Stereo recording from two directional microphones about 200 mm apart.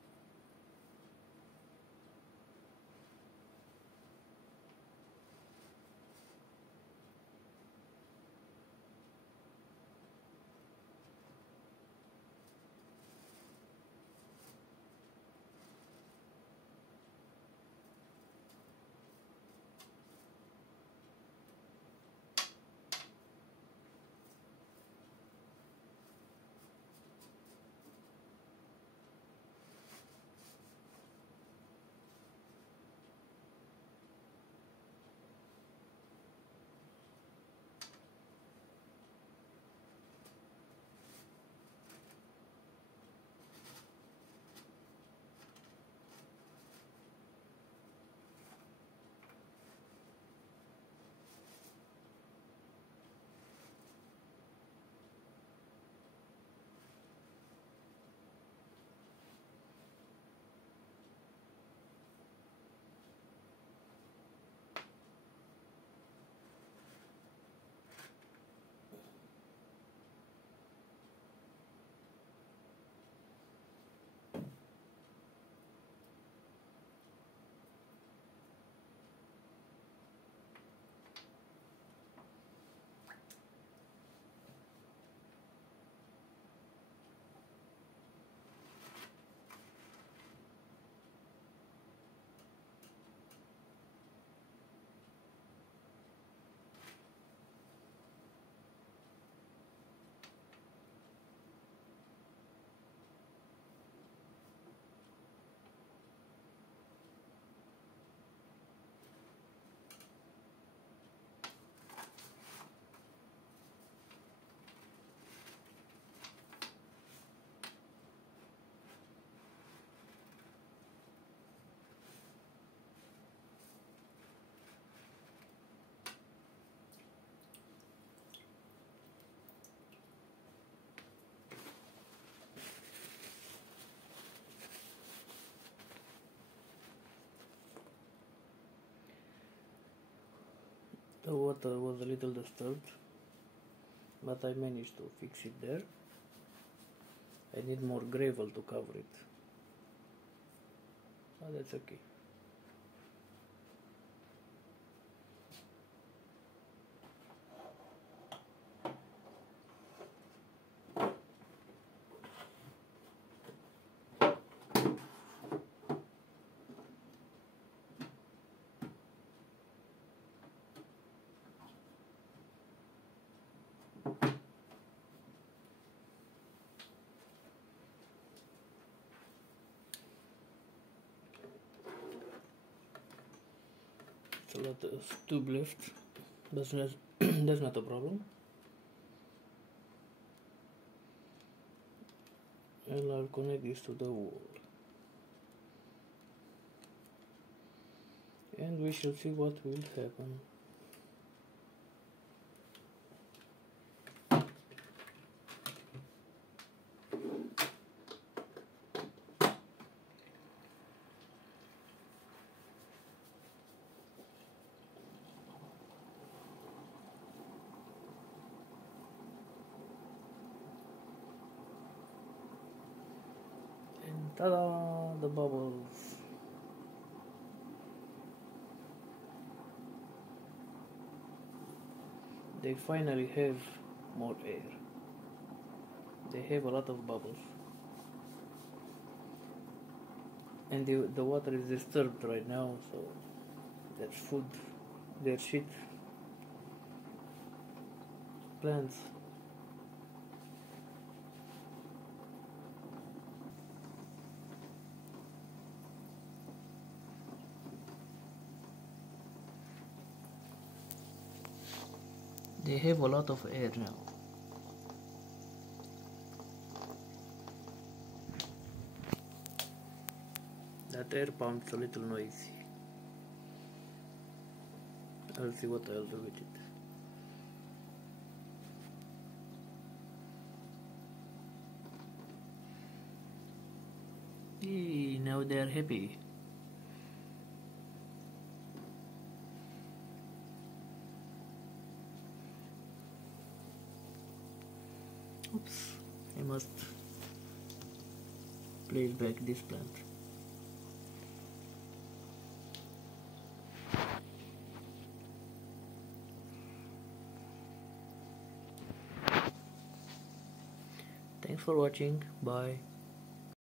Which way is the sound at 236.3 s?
10° right (ahead or behind).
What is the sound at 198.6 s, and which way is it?
Speech, 40° right (ahead or behind).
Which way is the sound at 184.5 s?
35° right (ahead or behind).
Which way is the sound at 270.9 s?
10° right (ahead or behind).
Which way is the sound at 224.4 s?
15° right (ahead or behind).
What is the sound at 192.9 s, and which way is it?
Speech, 35° right (ahead or behind).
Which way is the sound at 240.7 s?
15° right (ahead or behind).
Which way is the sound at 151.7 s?
5° right (ahead or behind).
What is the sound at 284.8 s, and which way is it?
Speech, 5° right (ahead or behind).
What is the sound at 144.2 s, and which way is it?
Speech, 15° right (ahead or behind).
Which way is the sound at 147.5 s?
20° right (ahead or behind).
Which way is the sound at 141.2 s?
15° right (ahead or behind).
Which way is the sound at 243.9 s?
10° right (ahead or behind).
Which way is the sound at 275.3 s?
15° right (ahead or behind).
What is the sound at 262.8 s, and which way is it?
Speech, 10° left (ahead or behind).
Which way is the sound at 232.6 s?
10° right (ahead or behind).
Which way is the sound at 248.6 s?
10° right (ahead or behind).